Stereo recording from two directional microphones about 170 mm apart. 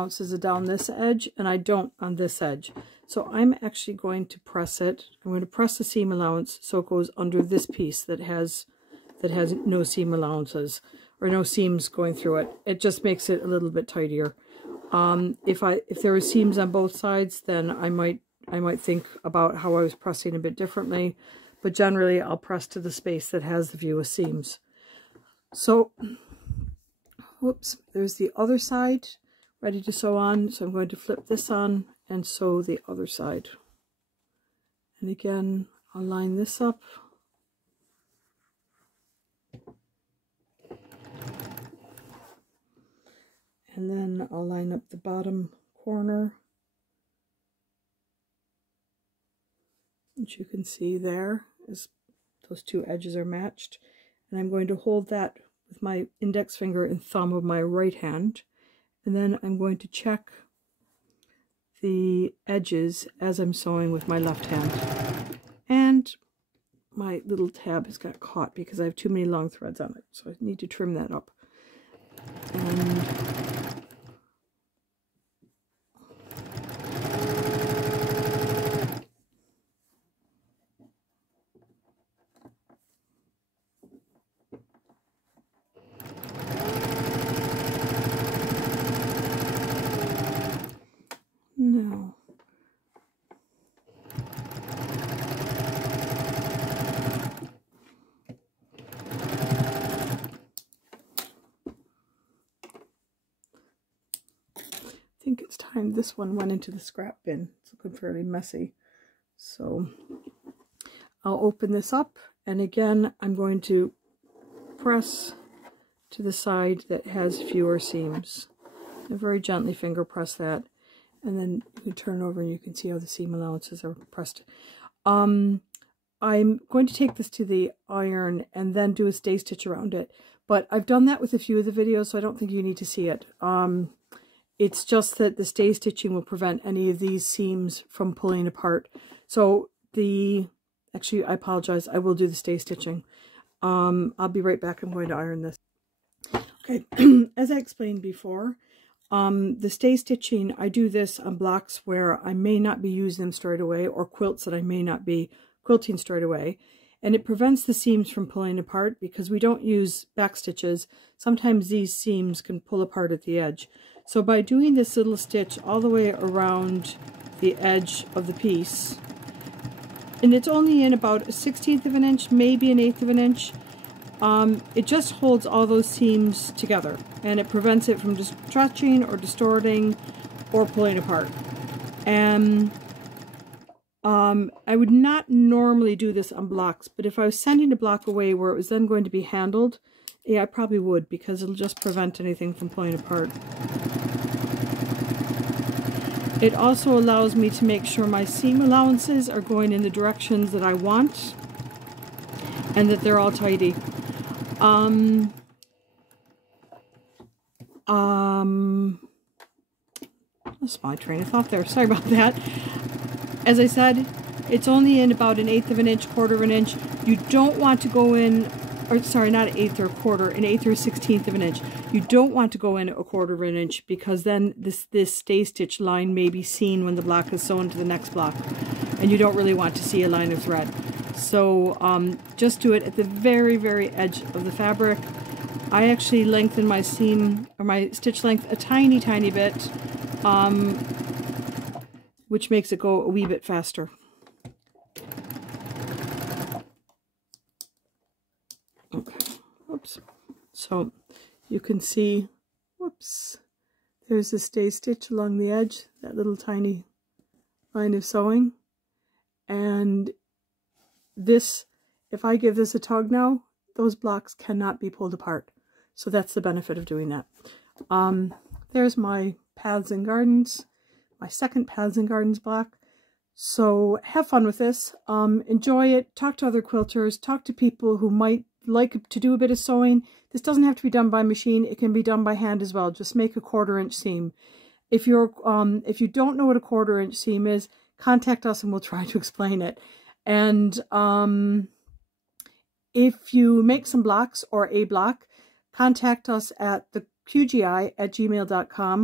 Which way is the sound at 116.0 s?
30° right (ahead or behind).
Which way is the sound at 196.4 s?
40° right (ahead or behind).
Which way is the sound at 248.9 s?
35° right (ahead or behind).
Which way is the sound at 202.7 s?
40° right (ahead or behind).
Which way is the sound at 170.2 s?
35° right (ahead or behind).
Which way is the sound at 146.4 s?
35° right (ahead or behind).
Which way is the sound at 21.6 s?
15° right (ahead or behind).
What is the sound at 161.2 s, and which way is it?
Speech, 30° right (ahead or behind).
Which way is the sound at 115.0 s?
30° right (ahead or behind).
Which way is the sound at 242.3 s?
45° right (ahead or behind).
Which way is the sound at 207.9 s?
40° right (ahead or behind).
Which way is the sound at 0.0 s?
25° right (ahead or behind).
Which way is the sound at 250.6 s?
35° right (ahead or behind).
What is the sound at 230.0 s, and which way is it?
Speech, 45° right (ahead or behind).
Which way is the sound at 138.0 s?
25° right (ahead or behind).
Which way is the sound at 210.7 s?
40° right (ahead or behind).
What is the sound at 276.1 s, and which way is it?
Speech, 25° right (ahead or behind).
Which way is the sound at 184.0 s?
45° right (ahead or behind).